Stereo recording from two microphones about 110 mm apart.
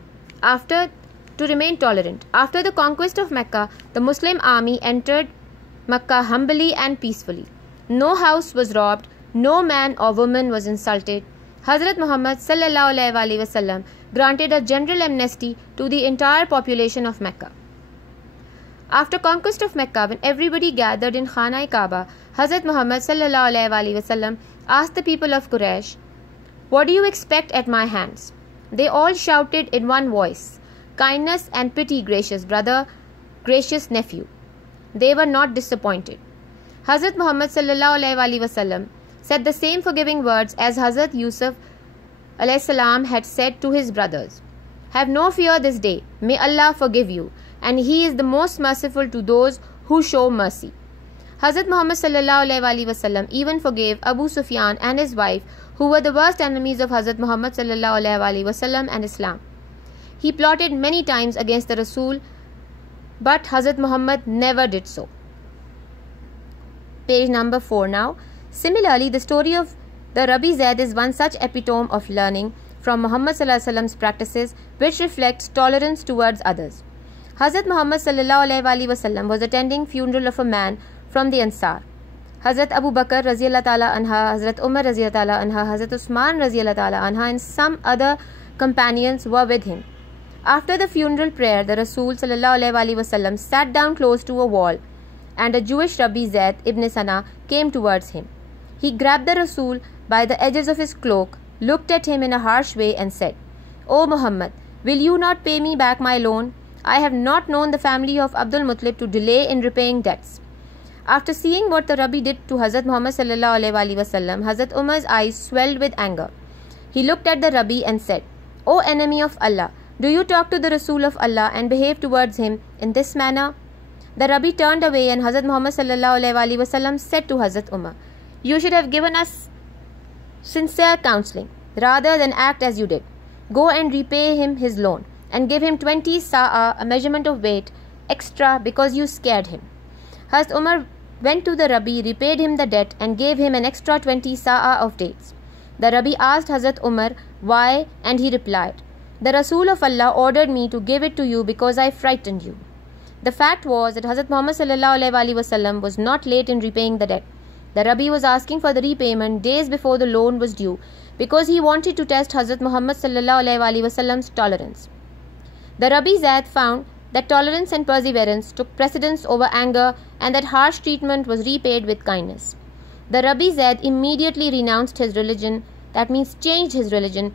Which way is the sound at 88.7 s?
25° left (ahead or behind).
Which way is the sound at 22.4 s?
30° left (ahead or behind).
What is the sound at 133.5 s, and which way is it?
A woman's voice, 30° left (ahead or behind).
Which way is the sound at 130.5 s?
35° left (ahead or behind).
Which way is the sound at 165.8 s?
35° left (ahead or behind).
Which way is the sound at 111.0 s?
25° left (ahead or behind).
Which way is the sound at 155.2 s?
35° left (ahead or behind).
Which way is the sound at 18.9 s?
30° left (ahead or behind).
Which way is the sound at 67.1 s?
30° left (ahead or behind).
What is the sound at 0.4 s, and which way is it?
A woman's voice, 30° left (ahead or behind).